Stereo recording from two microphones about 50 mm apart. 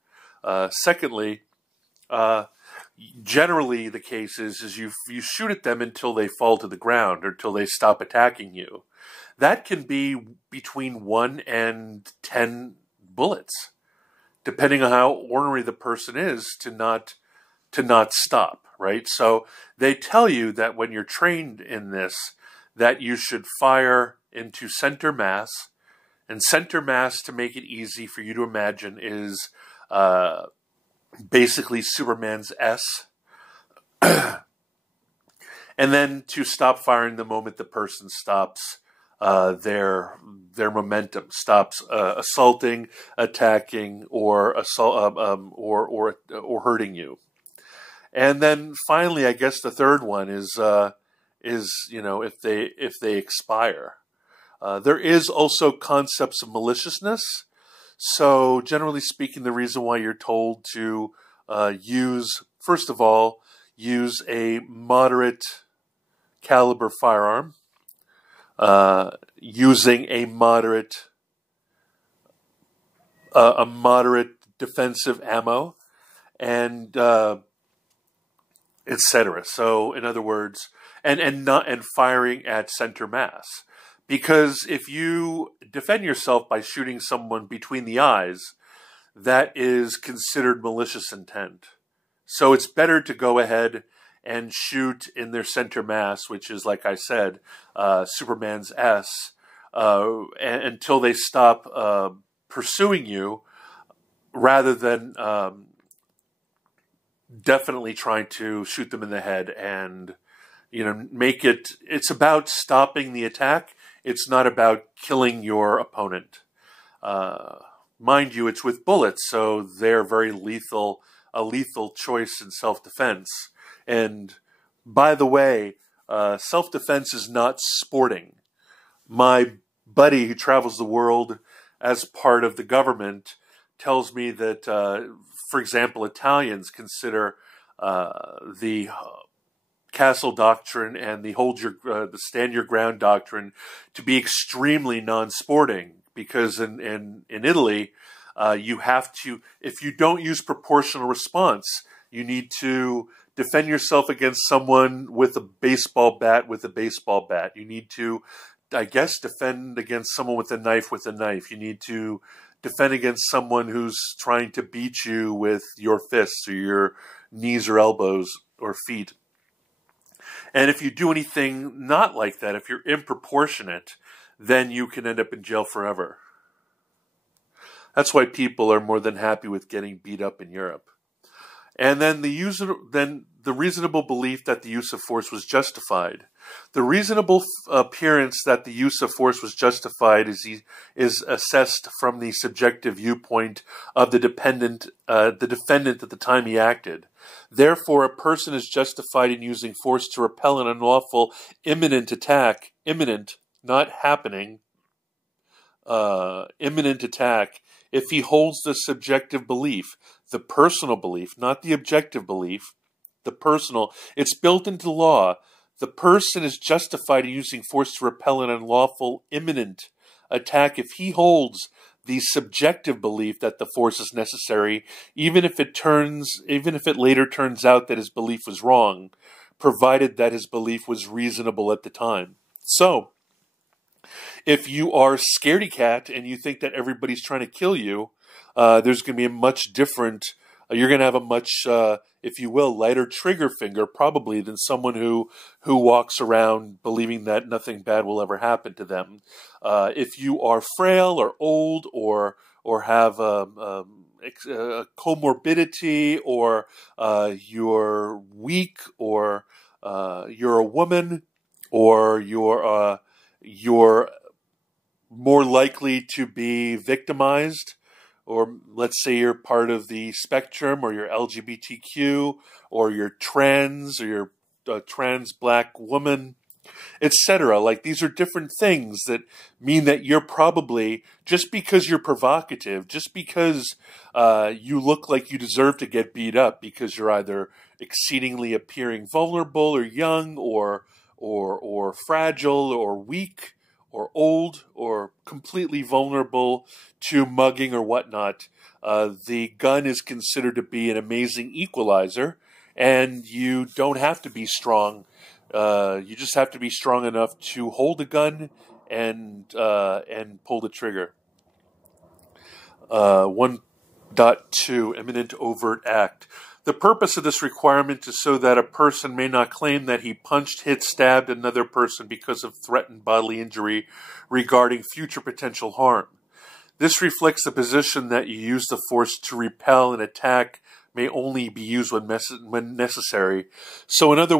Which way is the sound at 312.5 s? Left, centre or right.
Centre.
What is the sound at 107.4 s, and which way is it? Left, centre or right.
Speech, centre.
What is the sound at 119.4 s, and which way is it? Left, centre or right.
Speech, centre.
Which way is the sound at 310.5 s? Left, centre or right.
Centre.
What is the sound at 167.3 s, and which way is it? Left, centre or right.
Speech, centre.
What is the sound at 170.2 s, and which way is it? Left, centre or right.
Speech, centre.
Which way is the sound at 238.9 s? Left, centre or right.
Centre.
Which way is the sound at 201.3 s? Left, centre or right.
Centre.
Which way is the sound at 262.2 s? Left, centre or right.
Right.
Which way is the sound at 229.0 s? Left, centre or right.
Centre.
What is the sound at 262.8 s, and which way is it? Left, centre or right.
Speech, centre.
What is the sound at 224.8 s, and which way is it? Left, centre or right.
Speech, centre.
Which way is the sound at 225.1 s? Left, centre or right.
Centre.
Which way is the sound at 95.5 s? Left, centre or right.
Centre.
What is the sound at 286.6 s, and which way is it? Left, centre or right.
Speech, centre.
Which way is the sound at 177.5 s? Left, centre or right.
Right.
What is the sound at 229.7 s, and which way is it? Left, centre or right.
Speech, centre.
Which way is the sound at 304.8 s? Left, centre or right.
Right.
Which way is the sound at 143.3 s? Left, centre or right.
Centre.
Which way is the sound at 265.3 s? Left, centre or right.
Centre.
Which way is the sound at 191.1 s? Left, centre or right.
Centre.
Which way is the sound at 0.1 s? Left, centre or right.
Centre.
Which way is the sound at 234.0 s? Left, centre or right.
Centre.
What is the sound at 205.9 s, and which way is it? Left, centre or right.
Speech, centre.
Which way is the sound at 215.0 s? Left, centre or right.
Centre.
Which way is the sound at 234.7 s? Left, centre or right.
Centre.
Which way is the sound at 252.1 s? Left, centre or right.
Centre.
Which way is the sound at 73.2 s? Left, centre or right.
Centre.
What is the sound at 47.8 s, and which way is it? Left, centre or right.
Speech, centre.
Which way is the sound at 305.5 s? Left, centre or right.
Centre.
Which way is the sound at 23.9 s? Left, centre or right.
Centre.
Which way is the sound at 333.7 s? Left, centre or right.
Centre.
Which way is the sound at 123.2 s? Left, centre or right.
Centre.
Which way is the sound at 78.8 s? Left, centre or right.
Centre.